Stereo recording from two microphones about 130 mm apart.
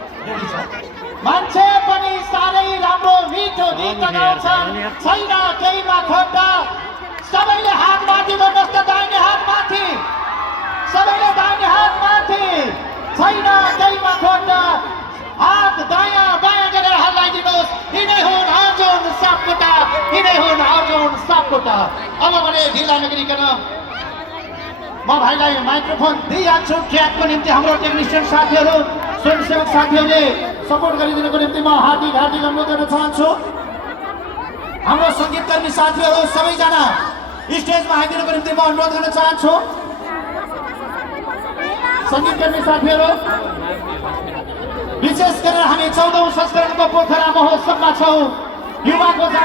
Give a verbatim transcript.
मान्छे पनि साह्रै राम्रो मिठो गीत गाउँछन् छैन केहीमा खोटा सबैले हात माथि गर्नुहोस् त दाहिने हात माथि सबैले दाहिने हात माथि छैन केहीमा खोटा हात दायाँ बायाँ गरेर हल्लाइदिनुहोस् यिनै हुन् अर्जुन सापकोटा यिनै हुन् अर्जुन सापकोटा अब भने ढिला नगरिकन म भाइलाई माइक्रोफोन दिइहाल्छु ट्र्याकको निम्ति हाम्रो टेक्निसियन साथीहरू स्वयंसेवक साथीहरूले सपोर्ट गरिदिनुको निम्ति म हार्दिक हार्दिक अनुरोध गर्न चाहन्छु हाम्रो सङ्गीतकर्मी साथीहरू सबैजना स्टेजमा आइदिनुको निम्ति म अनुरोध गर्न चाहन्छु सङ्गीतकर्मी साथीहरू विशेष गरेर हामी चौधौं संस्करणको पोखरा महोत्सवमा छौँ युवाको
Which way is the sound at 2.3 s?
60° left (ahead or behind).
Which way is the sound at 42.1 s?
55° left (ahead or behind).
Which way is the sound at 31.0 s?
50° left (ahead or behind).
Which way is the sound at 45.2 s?
50° left (ahead or behind).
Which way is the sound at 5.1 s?
70° left (ahead or behind).